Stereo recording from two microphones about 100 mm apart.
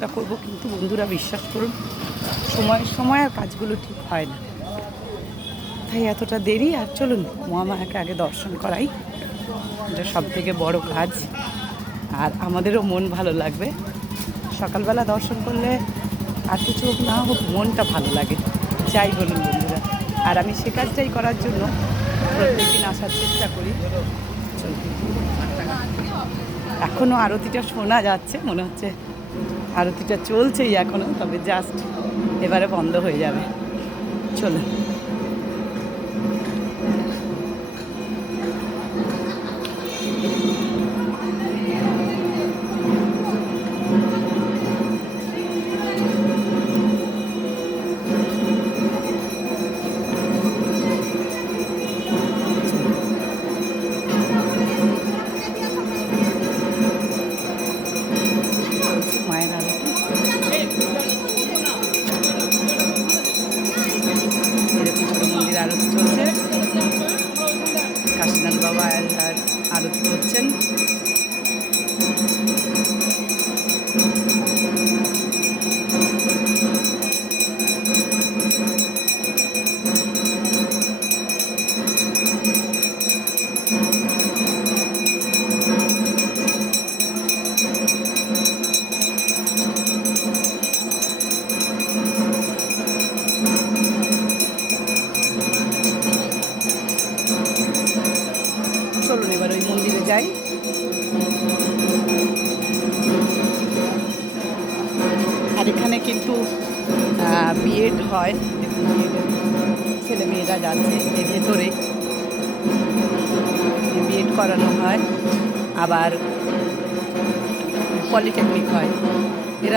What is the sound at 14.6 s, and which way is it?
Speech, 15° left (ahead or behind).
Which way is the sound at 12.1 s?
20° right (ahead or behind).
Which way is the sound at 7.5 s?
35° left (ahead or behind).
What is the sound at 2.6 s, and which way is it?
Speech, 55° left (ahead or behind).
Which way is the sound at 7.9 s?
5° left (ahead or behind).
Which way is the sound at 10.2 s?
5° right (ahead or behind).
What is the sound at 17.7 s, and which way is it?
Speech, 10° right (ahead or behind).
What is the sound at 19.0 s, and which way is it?
Speech, 10° left (ahead or behind).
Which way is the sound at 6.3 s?
25° left (ahead or behind).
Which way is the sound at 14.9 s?
Centre (ahead or behind).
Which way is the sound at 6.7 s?
15° left (ahead or behind).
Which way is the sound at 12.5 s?
Centre (ahead or behind).